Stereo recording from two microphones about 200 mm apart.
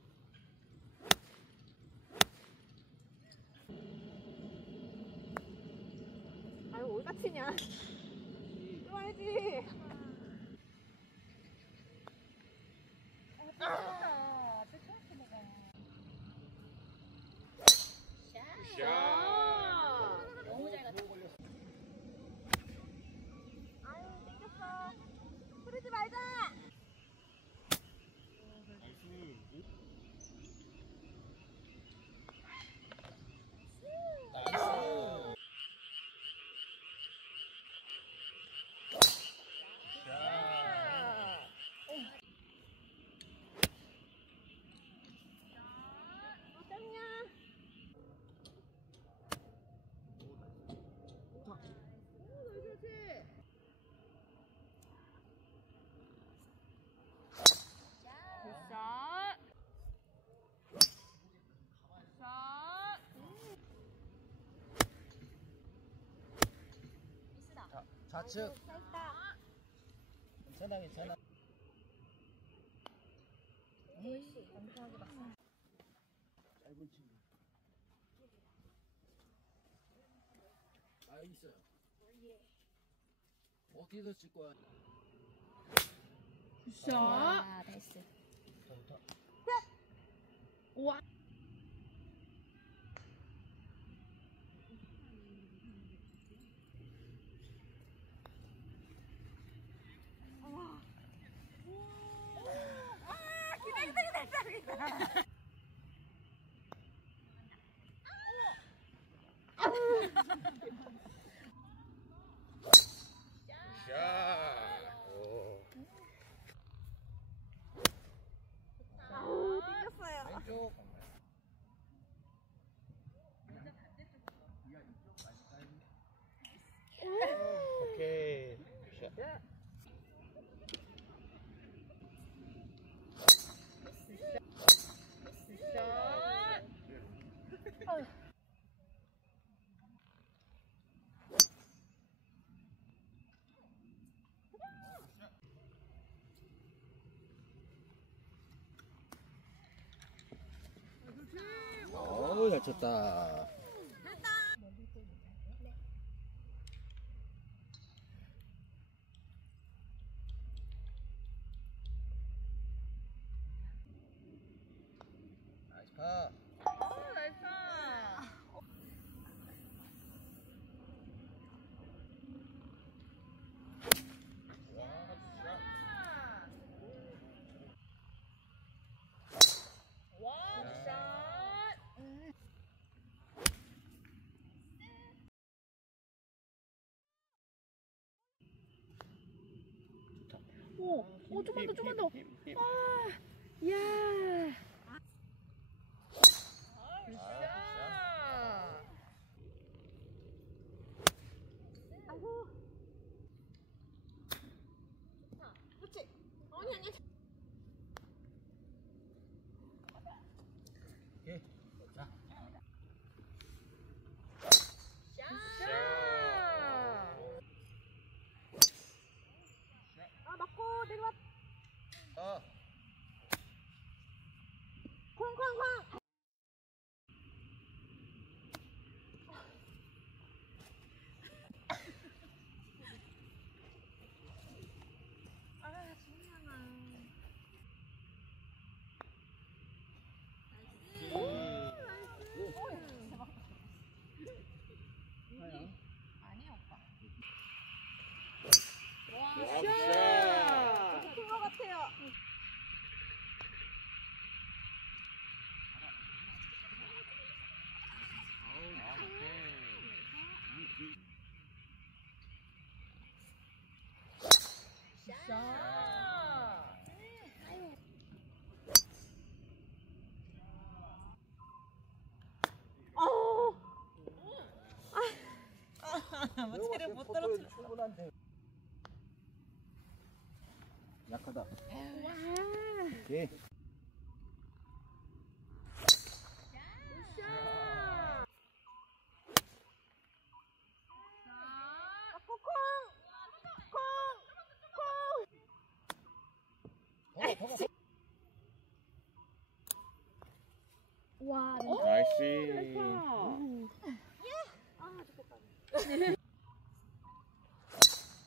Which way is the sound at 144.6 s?
15° left (ahead or behind).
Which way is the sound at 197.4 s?
50° right (ahead or behind).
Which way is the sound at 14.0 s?
55° left (ahead or behind).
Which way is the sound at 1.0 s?
10° left (ahead or behind).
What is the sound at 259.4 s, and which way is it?
Vehicle, 65° left (ahead or behind).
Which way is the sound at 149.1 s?
20° left (ahead or behind).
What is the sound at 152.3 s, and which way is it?
Speech, 35° left (ahead or behind).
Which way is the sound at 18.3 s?
50° right (ahead or behind).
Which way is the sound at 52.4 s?
20° left (ahead or behind).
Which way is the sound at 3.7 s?
25° left (ahead or behind).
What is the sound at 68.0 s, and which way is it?
Speech, 20° left (ahead or behind).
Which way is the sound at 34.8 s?
30° right (ahead or behind).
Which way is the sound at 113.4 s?
65° left (ahead or behind).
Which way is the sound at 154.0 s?
15° left (ahead or behind).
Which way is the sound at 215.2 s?
60° left (ahead or behind).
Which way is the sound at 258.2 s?
65° left (ahead or behind).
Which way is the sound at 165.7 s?
55° left (ahead or behind).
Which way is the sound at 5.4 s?
25° left (ahead or behind).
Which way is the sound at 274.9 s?
5° left (ahead or behind).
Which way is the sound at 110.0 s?
60° left (ahead or behind).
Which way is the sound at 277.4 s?
5° left (ahead or behind).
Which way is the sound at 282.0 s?
55° right (ahead or behind).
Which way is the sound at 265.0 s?
45° left (ahead or behind).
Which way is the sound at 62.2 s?
20° right (ahead or behind).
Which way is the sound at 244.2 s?
20° left (ahead or behind).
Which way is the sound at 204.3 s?
20° left (ahead or behind).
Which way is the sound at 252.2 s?
65° left (ahead or behind).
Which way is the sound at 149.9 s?
60° right (ahead or behind).